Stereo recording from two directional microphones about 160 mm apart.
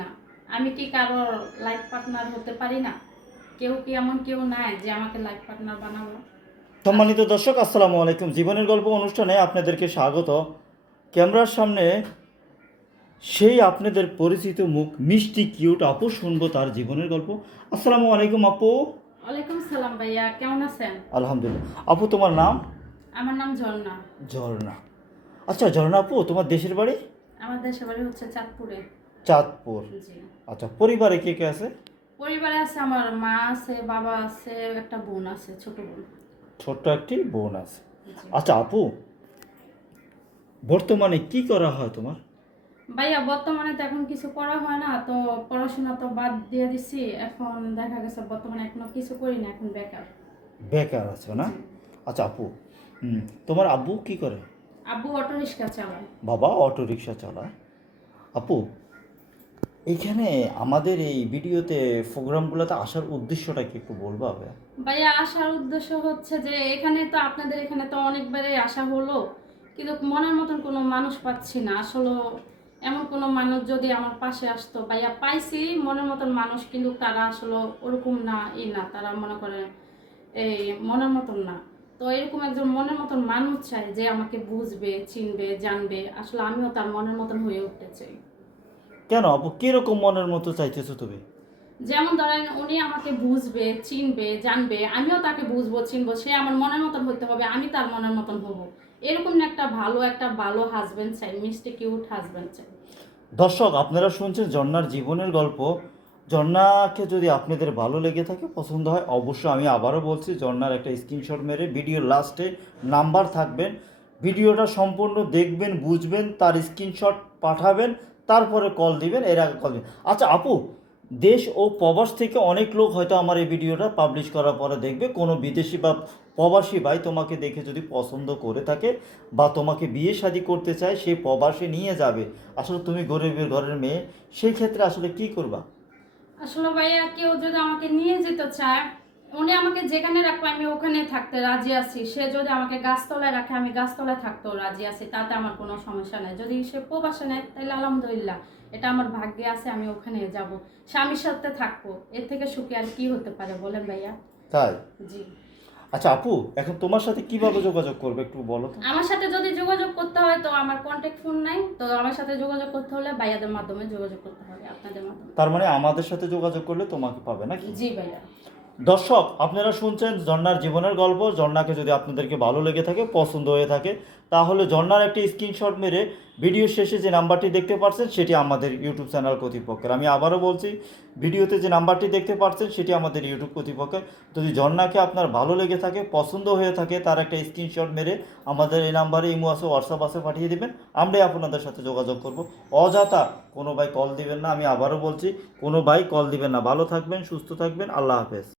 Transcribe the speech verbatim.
আমি কি কারো লাইফ পার্টনার হতে পারি না? কেউ কি এমন কেউ নাই যে আমাকে লাইফ পার্টনার বানাবো? সম্মানিত দর্শক, আসসালামু আলাইকুম। জীবনের গল্প অনুষ্ঠানে আপনাদেরকে স্বাগত। ক্যামেরার সামনে সেই আপনাদের পরিচিত মুখ মিষ্টি কিউট আপু, শুনবো তার জীবনের গল্প। আসসালামু আলাইকুম আপু। ওয়ালাইকুম সালাম ভাইয়া, কেমন আছেন? আলহামদুলিল্লাহ। আপু তোমার নাম? আমার নাম ঝর্ণা। ঝর্ণা, আচ্ছা ঝর্ণা আপু, তোমার দেশের বাড়ি? আমার দেশের বাড়ি হচ্ছে চাঁদপুরে। চাঁদপুর, জি। আচ্ছা, পরিবারে কে কে আছে? পরিবারে আছে আমার মা আছে, বাবা আছে, একটা বোন আছে, ছোট বোন। ছোট একটি বোন আছে। আচ্ছা আপু, বর্তমানে কি করা হয় তোমার? ভাইয়া বর্তমানে তো এখন কিছু করা হয় না, তো পড়াশোনা তো বাদ দিয়ে দিছি। এখন দেখা গেছে বর্তমানে এখনো কিছু করি না, এখন বেকার। বেকার আছো না? আচ্ছা আপু, তোমার আব্বু কি করে? আব্বু অটো রিক্সা চালায়। বাবা অটো রিক্সা চালায়। আপু, এখানে আমাদের এই ভিডিওতে প্রোগ্রামগুলোতে আসার উদ্দেশ্যটা কি একটু বলবা? ভাইয়া আসার উদ্দেশ্য হচ্ছে যে এখানে তো আপনাদের এখানে তো অনেকবারই আসা হলো, কিন্তু মনের মতন কোনো মানুষ পাচ্ছি না। আসলে এমন কোনো মানুষ যদি আমার পাশে আসতো। ভাইয়া পাইছি মনের মতন মানুষ, কিন্তু তারা আসলে ওরকম না, এই না, তারা মনে করে এই মনের মতন না। তো এরকম একজন মনের মতন মানুষ চাই যে আমাকে বুঝবে, চিনবে, জানবে। আসলে আমিও তার মনের মতন হয়ে উঠতে চাই। কেন আপু, কিরকম মনের মতো চাইতেছো তুমি? যেমন ধরেন উনি আমাকে বুঝবে, চিনবে, জানবে, আমিও তাকে বুঝবো, চিনবো। সে আমার মনের মতন হতে হবে, আমি তার মনের মতন হব। এরকম একটা ভালো একটা ভালো হাজবেন্ড চাই, মিষ্টি কিউট হাজবেন্ড চাই। দর্শক, আপনারা শুনছেন ঝর্ণার জীবনের গল্প। ঝর্ণাকে যদি আপনাদের ভালো লেগে থাকে, পছন্দ হয়, অবশ্যই আমি আবারও বলছি, ঝর্ণার একটা স্ক্রিনশট মেরে ভিডিওর লাস্টে নাম্বার থাকবেন, ভিডিওটা সম্পূর্ণ দেখবেন, বুঝবেন, তার স্ক্রিনশট পাঠাবেন, তারপরে কল দিবেন, এর আগে কল দিবেন। আচ্ছা আপু, দেশ ও প্রবাস থেকে অনেক লোক হয়তো আমার এই ভিডিওটা পাবলিশ করার পরে দেখবে। কোনো বিদেশি বা প্রবাসী ভাই তোমাকে দেখে যদি পছন্দ করে থাকে বা তোমাকে বিয়ে শাদী করতে চায়, সে প্রবাসে নিয়ে যাবে। আসলে তুমি গরিবের ঘরের মেয়ে, সেই ক্ষেত্রে আসলে কি করবা? আসলে ভাইয়া কেউ যদি আমাকে নিয়ে যেতে চায়, উনি আমাকে যেখানে রাখবে আমি ওখানে থাকতে রাজি আছি। সে যদি আমাকে গাছতলায় রাখে, আমি গাছতলায় থাকতেও রাজি আছি, তাতে আমার কোনো সমস্যা নেই। যদি সে প্রবাসে নেয়, তাহলে আলহামদুলিল্লাহ, এটা আমার ভাগ্যে আছে, আমি ওখানে যাব, স্বামীর সাথে থাকবো। এর থেকে সুখী আর কি হতে পারে বলেন ভাইয়া? তাই? জি। আচ্ছা আপু, এখন তোমার সাথে কিভাবে যোগাযোগ করবে একটু বলো তো? আমার সাথে যদি যোগাযোগ করতে হয়, তো আমার কন্ট্যাক্ট ফোন নাই, তো আমার সাথে যোগাযোগ করতে হলে ভাইয়াদের মাধ্যমে যোগাযোগ করতে হবে, আপনাদের মাধ্যমে। তার মানে আমাদের সাথে যোগাযোগ করলে তোমাকে পাবে নাকি? জি ভাইয়া। দর্শক, আপনারা শুনছেন ঝর্ণার জীবনের গল্প। ঝর্ণাকে যদি আপনাদেরকে ভালো লেগে থাকে, পছন্দ হয়ে থাকে, তাহলে ঝর্ণার একটি স্ক্রিনশট মেরে ভিডিও শেষে যে নাম্বারটি দেখতে পাচ্ছেন, সেটি আমাদের ইউটিউব চ্যানেল কর্তৃপক্ষের। আমি আবারও বলছি, ভিডিওতে যে নাম্বারটি দেখতে পাচ্ছেন, সেটি আমাদের ইউটিউব কর্তৃপক্ষের। যদি ঝর্ণাকে আপনার ভালো লেগে থাকে, পছন্দ হয়ে থাকে, তার একটা স্ক্রিনশট মেরে আমাদের এই নাম্বারে ইমো আছে, হোয়াটসঅ্যাপ আছে, পাঠিয়ে দেবেন। আমরাই আপনাদের সাথে যোগাযোগ করব। অযথা কোনো ভাই কল দিবেন না। আমি আবারও বলছি, কোনো ভাই কল দিবেন না। ভালো থাকবেন, সুস্থ থাকবেন। আল্লাহ হাফেজ।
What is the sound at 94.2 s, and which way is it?
A man's voice, 25° left (ahead or behind).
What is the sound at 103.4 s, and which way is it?
A man's voice, 30° left (ahead or behind).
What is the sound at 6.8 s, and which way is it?
A man's voice, 30° left (ahead or behind).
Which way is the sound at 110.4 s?
30° left (ahead or behind).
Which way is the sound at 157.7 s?
30° left (ahead or behind).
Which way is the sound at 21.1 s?
30° left (ahead or behind).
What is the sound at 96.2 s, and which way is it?
A man's voice, 30° left (ahead or behind).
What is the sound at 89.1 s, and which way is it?
A man's voice, 30° left (ahead or behind).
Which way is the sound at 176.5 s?
30° left (ahead or behind).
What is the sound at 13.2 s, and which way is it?
Speech, 30° left (ahead or behind).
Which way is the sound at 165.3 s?
25° left (ahead or behind).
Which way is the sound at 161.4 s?
30° left (ahead or behind).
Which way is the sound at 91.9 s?
30° left (ahead or behind).